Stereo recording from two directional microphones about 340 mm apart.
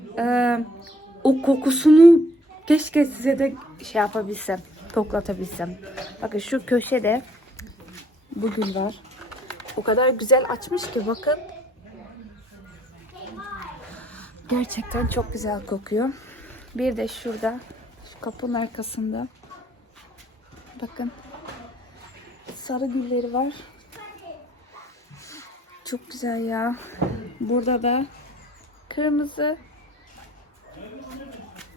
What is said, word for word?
Ee, o kokusunu keşke size de şey yapabilsem, koklatabilsem. Bakın şu köşede bu gül var. O kadar güzel açmış ki bakın. Gerçekten çok güzel kokuyor. Bir de şurada, şu kapının arkasında bakın sarı gülleri var. Çok güzel ya. Burada da kırmızı.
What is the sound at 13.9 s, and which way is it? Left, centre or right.
Speech, centre.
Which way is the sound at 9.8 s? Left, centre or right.
Centre.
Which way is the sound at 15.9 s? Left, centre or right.
Centre.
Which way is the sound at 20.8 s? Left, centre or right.
Centre.